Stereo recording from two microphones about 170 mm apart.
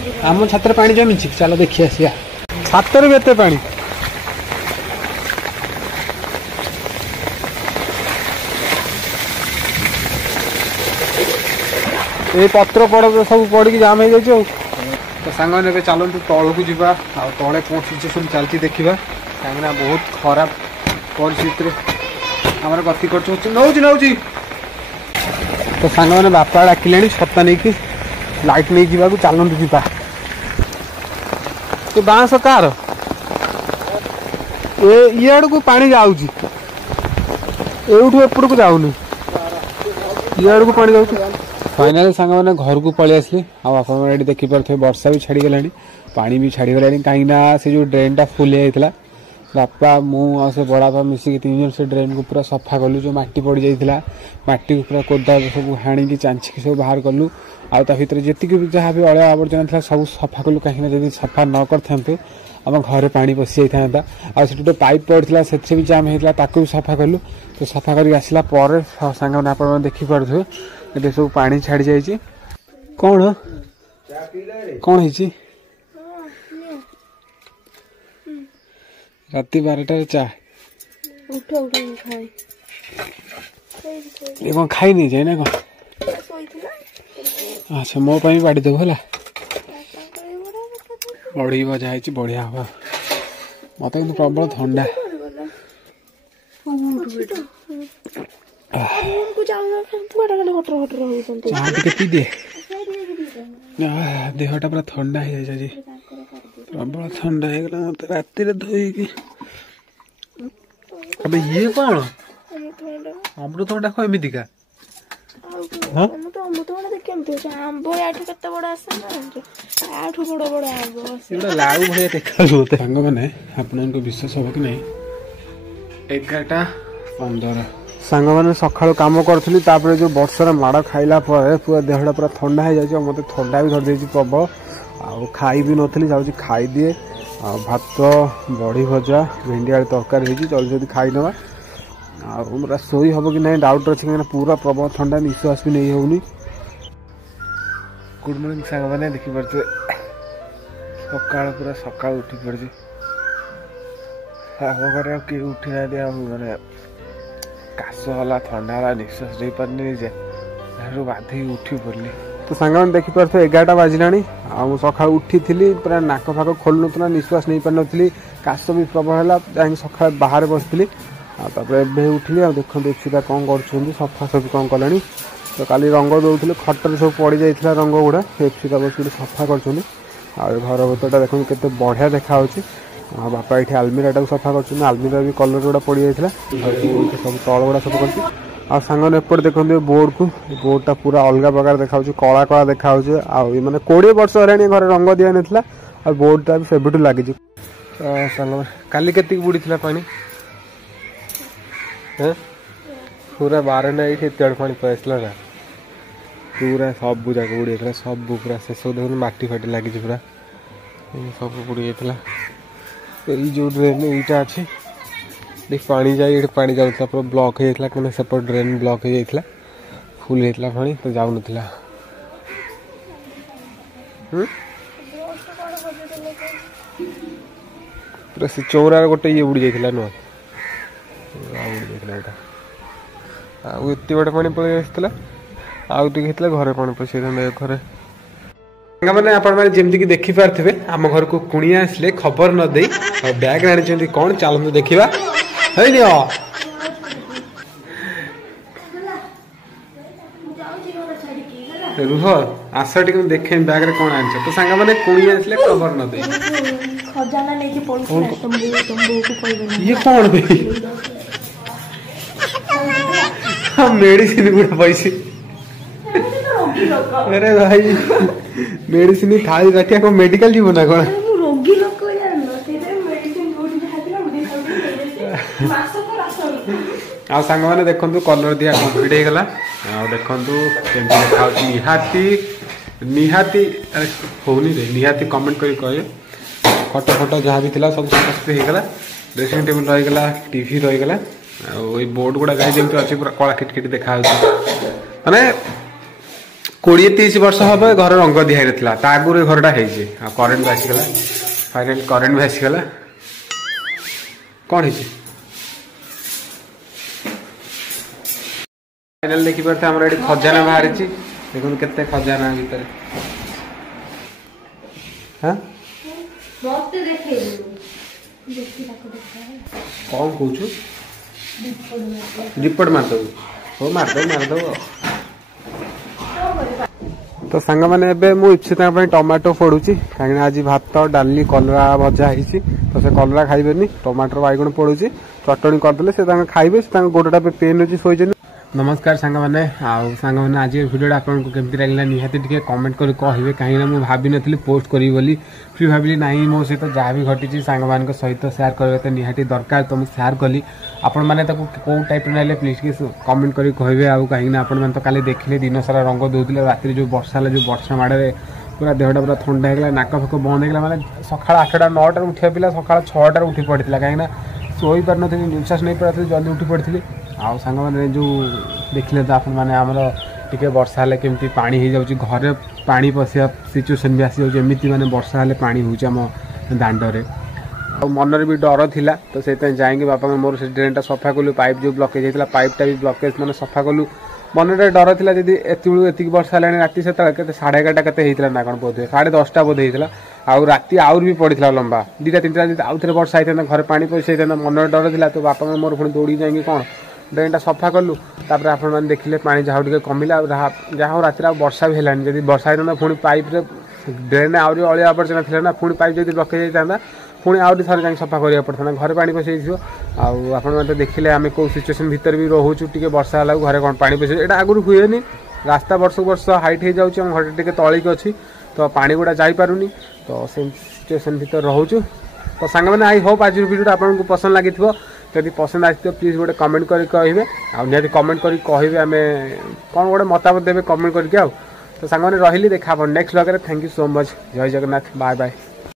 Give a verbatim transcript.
आम छात्र पानी जमी चलो देखी आसिया छातर भी एते पानी ये पत्र पड़ सब पड़ी जाम हो जाए तो सांग मैंने चलते तौक को जावा तले कौन सिचुएसन चलती देखा कहीं बहुत खराब परिस्थिति आम गति कर नौ नौ तो सांग मैंने बापा डाकिले छता नहीं कि लाइट नहीं जावा चलते जावा तो बाँस कार ये आड़ को पानी जाऊँगी एपट को जाऊनी ये आड़ को पानी जाऊँ फाइनाली सांग मैंने घर को पलि आसली आप देखिपे वर्षा भी छाड़गला पानी भी छाड़गला कहीं से जो ड्रेन टा फुल होता बापा मुझे बड़ापा मिसिक तीन जन से ड्रेन को पूरा सफा कलु जो मट्टी पड़ जाता मट्टी को पूरा कोदा सब हाणी चांची सब बाहर कलु आ भर जी भी जहाँ भी अलिया आवर्जना था सब सफा कलु कहीं जब सफा न करते आम घर पानी पशि जाता आटे पाइप पड़ा से भी जाम होता भी सफा कलु तो सफा कर आसला सांग मैंने आप देखिपे ये सब पानी छाड़ी जाइए कौन कौन है राति बारटार चा ये कौन खाई नहीं जाए ना कौन अच्छा मो भी बाड़ी देव है बड़ी बजा बढ़िया हम मत कि प्रबल ठंडा देहटा पूरा ठंडा हो जाए प्रबल ठंडा होगा मत राति धोईकी अब ये कौन अमृतभंडा कौ एमतीका लाउ भाई देखा सांग मैंने आपन विश्वास हम कि नहीं एगारटा पंदर सांग मैंने सका कम करी जो वर्षर माड़ खाइला पूरा देहटा पूरा ठंडा हो जाए मत ठंडा भी धरदे प्रबल आ खाई भी नी जाऊँगी खाई दिए भात बड़ी भजा भेंडी आलू तरकारी जल्दी जल्दी खाई ना आ शोई हम कि नहीं डाउट अच्छे कहीं पूरा प्रबल ठंडा निश्वास भी नहीं होनी गुड मॉर्निंग सांग मैंने देखिपे सका पूरा सका उठी पड़ी घर किए उठी ना मैंने काश है ठंडा है निश्वास दे पारे बाधे उठी पड़ली तो सांग मैंने देखिपे एगारटा बाजिला आ सका उठी थी पूरा नाक फाक खोल ना निश्वास नहीं पार नी काश भी प्रबल है सका बाहर बसती उठिली देखते इप्सिता कौन कर सफा सब कौन कला तो काली रंग दौले खटर सब पड़ जाता रंग गुड़ा इप्सिता बस सफा कर घर भरटा देखते केते बढ़िया देखा बापा ये आलमीरा टाक सफा कर आलमीरा भी कलर गुड़ा पड़ जाता सब तल गुड़ा सफा कर सांग एपट देखते बोर्ड को बोर्डटा पूरा अलग प्रकार देखा कला कला देखा मैंने कोड़े वर्ष है घर रंग दिया नाला आ बोर्डटा भी सेबठू लगी सांग काली के बुड़ी थी पानी पूरा बारना ये पानी पसला ना पूरा सब जगह बुड़ी जाता सब पूरा शेष देखो मटी फाटी लगी पूरा सब बुड़ी जाता ये जो ड्रेन यहीटा अच्छे देख पानी जाए ये पानी जाऊला पूरा ब्लॉक होता कहीं सेपट ड्रेन ब्लॉक हो जाता फुल होता पानी तो जाऊन पूरा से चौरा गोटे ये उड़ी जाइला नुआ उड़ी जाइला एटा आ एते बड़ पानी पळे आस्थिला आउ टिके हेतला घरे पानी पसे घरे मैंने आपण मैंने जमती कि देखि पारथिबे आम घर को कुणिया आसले खबर न दे बैग आनी चंदी कोन चालनु देखिबा है नि ओ रुह आस टिके देखे बैग रे कोन आनछ तो संगा माने कुणिया आसले खबर न दे खजाना लेके पळुछला तंबू तंबू को कहबे ये कोन दे हम मेडिसिन गुडा पैसे अरे भाई मेडिसिन थाई रखिया को मेडिकल जीव ना कोन रोगी लोक यार न सेते मेडिसिन गोडी खातिला उडी सब मास तो रासन आ संग माने देखंतु कलर दिया कंप्लीट हे गला आ देखंतु केमति देखाउची निहाती निहाती होनी रे निहाती कमेंट करी कहयो फोटो फोटो जहां भी थिला सब सब हे गला ड्रेसिंग टेबल रहि गला टीवी रहि गला आ ओई बोर्ड गुडा गाय जेमति अछि पूरा कला किटकिट देखाउची माने कोड़े तीस वर्ष हम घर रंग दिहाई रहा आगुरी घरटा हो करेन्ट भी आसीगला फाइनाल करेन्ट भी आसीगला कौन है फाइनाल देखी पारे आम ये खजाना बाहरी देखो केते खजाना भीतर हाँ कौन कौचु रिपोर्ट मारदेव हो मारदेव मारदेव तो सांग मैंने मु इप्सिता टमाटो फोड़ुची कहीं आज भात डाली कलरा भजा है तो से कलरा खाइबेनी टमाटर बैगण फोड़ुची चटनी करदे से खाइबे से गोडटा पे पेन अच्छी शोचे नमस्कार सांग मैंने आउ सांग मैंने आज वीडियो आपको केमती लगे निहाती टिके कमेंट कर कहे कहीं मुझे भाभी नी पोस्ट करी बोली फिर भाविली ना मो सहित जहाँ भी घटी सांग मान सहित सेयार करवा तो निहाती दरकार तो मुझे सेयार कली आपण मैंने कौ टाइप ना प्लीज कमेंट कर कहे आउ कहीं आपण मैंने तो काली देखिले दिन सारा रंग दौले रात जो वर्षा जो वर्षा माड़े पूरा देहटा पूरा थंडा होगा नाक फाक बंद होगा मैंने सका आठटा नौटार उठा पिला सका छटार उठी पड़ा कहीं शोई पार नी निश्वास नहीं पारी जल्दी उठी पड़ी आउ सांग मैंने जो देखिले तो आप मैंने आमर टिके वर्षा हेल्ले केमती पानी हो जाऊँगी घरे पानी पशिया सिचुएसन भी आसी जाती मैंने वर्षा हेल्ले पानी होम दांडे और मनरे भी डर थिला तो से जाएंगे बापा मोर से ड्रेनटा सफा कलु पाइप जो ब्लकेज होता पाइपटा भी ब्लकेज मैंने सफा कलु मनरे डर थिला जदि एतु एतिक वर्षा हेलानी राति से साढ़े एगारटा केते होता ना कौन बोधे साढ़े दसटा बोधे होता आउ राति आउर भी पड़ा लंबा दुटा तीन टा आउ थे वर्षा होता घर पानी पशि होता मन डर था तो बापा मोर पुणी दौड़ी जाएंगे कौन ड्रेनटा सफा कलु तापर आपण मैंने देखिले पानी जहाँ टे कमिला जहाँ रात वर्षा भी है जब वर्षा होता पुणी पाइप ड्रेन आउरी अलिया आवर्जना थी ना पुणी पाइप जब ब्लकेज होता पुणी आउरी थे जाए सफा करा पड़ता घर पानी पशि आपने देखिले आम कौ सिचुएसन भितर भी रोचु टे वर्षा है घरे कौन पानी पशि यहाँ आगुरी हुए रास्ता वर्ष वर्ष हाइट हो जाऊँगी घर टे तलिक अच्छी तो पानी गुड़ा जापारूनी तो से सिचुएसन भितर रोचु तो सांग मैंने आई होप आज वीडियो आपको पसंद लगी जदि पसंद आसी प्लीज गोटे कमेंट करें आदि कमेंट कर कहे आम कौन गोटे मतामत देवे कमेंट करके आउ तो सांग मैंने रही देखा नेक्स्ट ब्लॉग रे थैंक यू सो मच जय जगन्नाथ बाय बाय।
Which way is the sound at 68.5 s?
15° right (ahead or behind).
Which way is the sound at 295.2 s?
20° left (ahead or behind).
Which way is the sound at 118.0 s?
35° left (ahead or behind).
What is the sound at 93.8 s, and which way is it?
Speech, 55° left (ahead or behind).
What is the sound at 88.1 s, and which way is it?
Speech, 40° left (ahead or behind).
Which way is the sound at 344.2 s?
Centre (ahead or behind).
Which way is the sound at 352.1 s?
Centre (ahead or behind).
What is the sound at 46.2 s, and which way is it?
A man's voice, 50° right (ahead or behind).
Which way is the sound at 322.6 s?
10° left (ahead or behind).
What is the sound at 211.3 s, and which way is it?
Speech, 5° left (ahead or behind).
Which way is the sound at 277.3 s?
15° left (ahead or behind).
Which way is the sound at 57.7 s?
60° right (ahead or behind).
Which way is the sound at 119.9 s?
40° left (ahead or behind).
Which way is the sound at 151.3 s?
Centre (ahead or behind).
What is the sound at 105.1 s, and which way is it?
Speech, 70° left (ahead or behind).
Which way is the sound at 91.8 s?
30° left (ahead or behind).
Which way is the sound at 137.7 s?
5° right (ahead or behind).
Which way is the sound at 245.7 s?
20° left (ahead or behind).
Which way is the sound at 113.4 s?
5° left (ahead or behind).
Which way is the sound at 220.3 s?
10° left (ahead or behind).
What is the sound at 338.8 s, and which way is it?
Speech, centre (ahead or behind).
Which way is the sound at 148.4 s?
5° left (ahead or behind).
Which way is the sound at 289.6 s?
5° left (ahead or behind).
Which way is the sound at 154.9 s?
10° left (ahead or behind).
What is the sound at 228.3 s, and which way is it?
Speech, 10° left (ahead or behind).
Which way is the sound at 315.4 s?
5° left (ahead or behind).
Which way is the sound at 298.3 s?
10° left (ahead or behind).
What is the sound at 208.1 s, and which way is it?
Speech, 10° left (ahead or behind).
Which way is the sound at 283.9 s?
10° right (ahead or behind).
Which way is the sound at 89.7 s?
55° left (ahead or behind).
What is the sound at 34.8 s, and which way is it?
Speech, 35° left (ahead or behind).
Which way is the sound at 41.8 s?
35° right (ahead or behind).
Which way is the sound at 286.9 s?
20° left (ahead or behind).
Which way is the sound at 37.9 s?
5° left (ahead or behind).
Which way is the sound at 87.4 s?
45° left (ahead or behind).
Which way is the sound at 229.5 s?
15° left (ahead or behind).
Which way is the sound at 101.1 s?
15° right (ahead or behind).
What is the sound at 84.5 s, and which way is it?
Speech, 30° left (ahead or behind).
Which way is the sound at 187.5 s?
10° right (ahead or behind).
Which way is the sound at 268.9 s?
Centre (ahead or behind).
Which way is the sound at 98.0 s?
30° left (ahead or behind).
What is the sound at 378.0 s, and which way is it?
A man's voice, centre (ahead or behind).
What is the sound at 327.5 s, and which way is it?
Speech, 10° right (ahead or behind).